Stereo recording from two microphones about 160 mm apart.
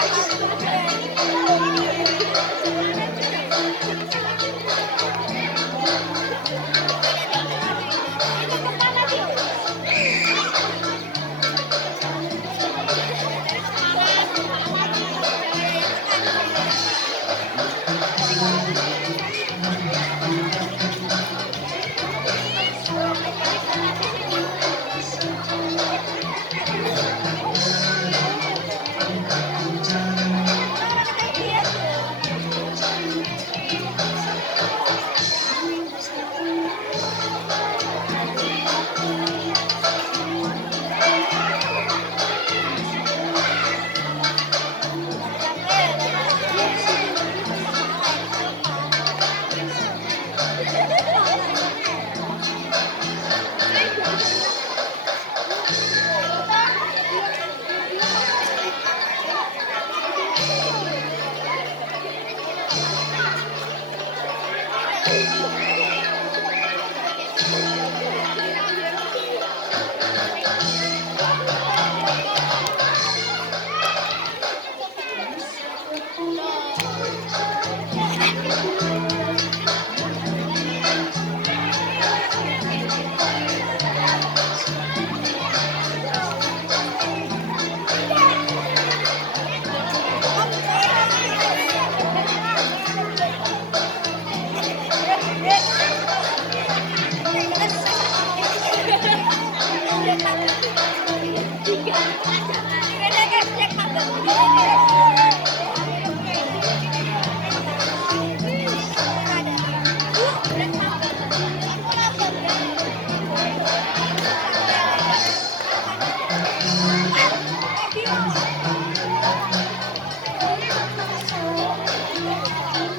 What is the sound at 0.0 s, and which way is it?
Music, 30° right (ahead or behind).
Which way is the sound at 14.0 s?
50° right (ahead or behind).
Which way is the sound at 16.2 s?
25° right (ahead or behind).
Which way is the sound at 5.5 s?
25° right (ahead or behind).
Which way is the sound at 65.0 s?
25° right (ahead or behind).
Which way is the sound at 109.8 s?
25° right (ahead or behind).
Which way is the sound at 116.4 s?
25° right (ahead or behind).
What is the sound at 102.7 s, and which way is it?
Music, 55° right (ahead or behind).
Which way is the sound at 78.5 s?
25° right (ahead or behind).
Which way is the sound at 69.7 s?
25° right (ahead or behind).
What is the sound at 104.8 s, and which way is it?
Music, 25° right (ahead or behind).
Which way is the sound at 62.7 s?
25° right (ahead or behind).